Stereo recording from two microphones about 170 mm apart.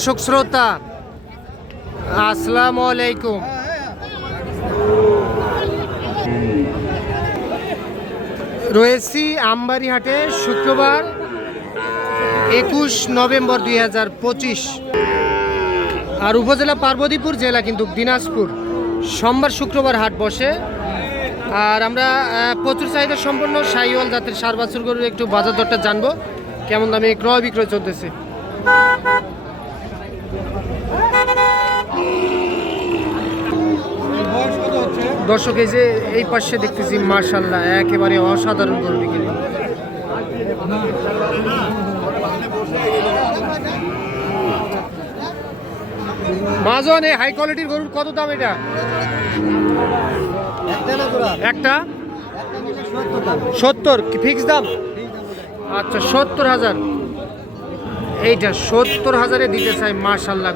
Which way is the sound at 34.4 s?
45° left (ahead or behind).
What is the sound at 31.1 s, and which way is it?
Vehicle, 30° left (ahead or behind).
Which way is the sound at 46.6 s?
5° right (ahead or behind).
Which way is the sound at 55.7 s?
10° right (ahead or behind).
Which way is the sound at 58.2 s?
5° right (ahead or behind).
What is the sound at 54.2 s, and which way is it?
Speech, 25° right (ahead or behind).